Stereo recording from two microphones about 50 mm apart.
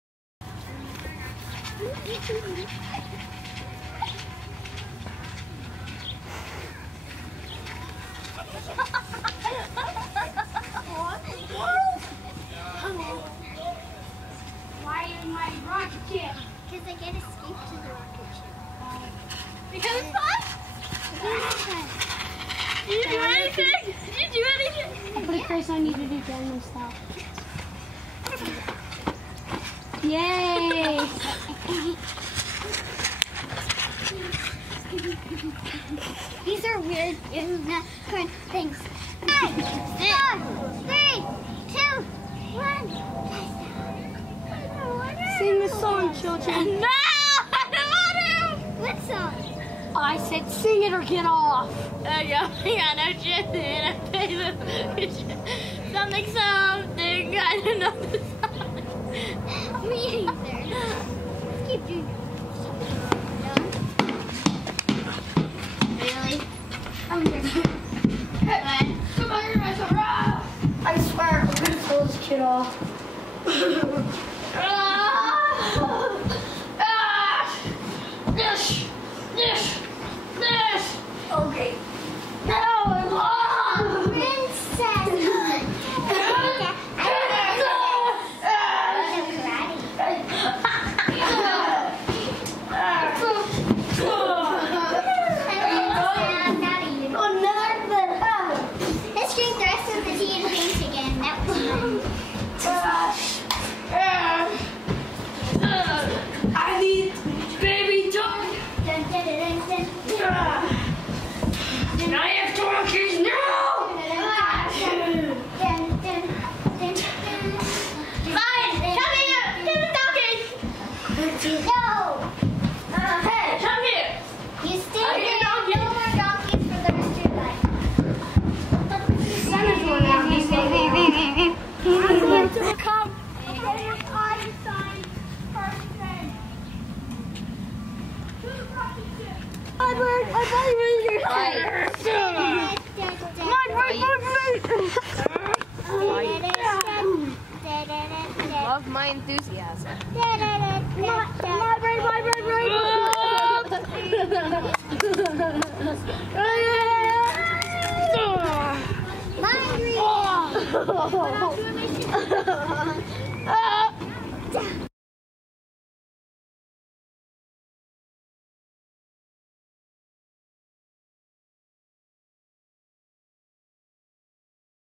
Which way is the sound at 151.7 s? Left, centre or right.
Centre.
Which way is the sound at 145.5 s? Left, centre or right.
Right.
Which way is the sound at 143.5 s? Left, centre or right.
Centre.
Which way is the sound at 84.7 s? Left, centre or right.
Left.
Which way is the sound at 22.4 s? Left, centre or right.
Centre.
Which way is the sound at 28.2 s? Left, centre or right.
Centre.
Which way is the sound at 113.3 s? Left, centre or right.
Centre.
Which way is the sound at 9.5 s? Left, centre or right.
Centre.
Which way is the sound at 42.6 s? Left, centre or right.
Centre.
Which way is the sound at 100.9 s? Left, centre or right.
Centre.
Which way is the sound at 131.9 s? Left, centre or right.
Right.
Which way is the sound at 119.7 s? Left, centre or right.
Right.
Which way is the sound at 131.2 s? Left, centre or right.
Centre.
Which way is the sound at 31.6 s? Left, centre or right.
Right.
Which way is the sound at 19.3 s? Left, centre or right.
Right.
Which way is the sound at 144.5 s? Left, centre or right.
Centre.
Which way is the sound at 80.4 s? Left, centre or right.
Centre.